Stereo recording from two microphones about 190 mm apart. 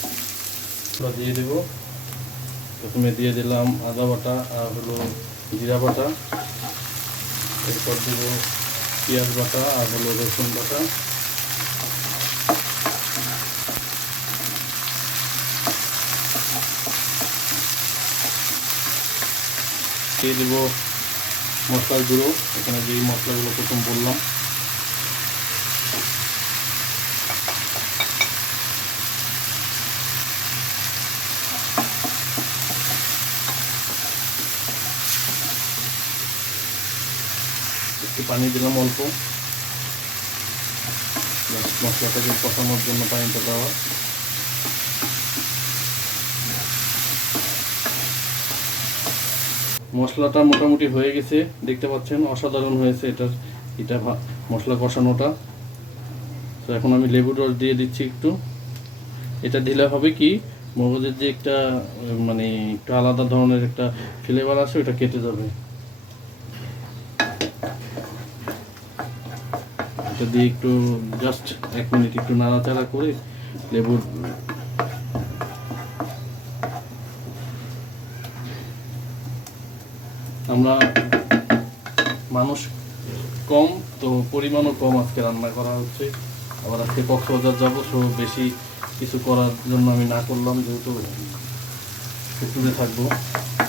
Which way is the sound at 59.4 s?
35° left (ahead or behind).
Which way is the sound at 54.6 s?
35° left (ahead or behind).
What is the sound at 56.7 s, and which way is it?
Dishes, 35° left (ahead or behind).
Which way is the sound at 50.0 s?
35° left (ahead or behind).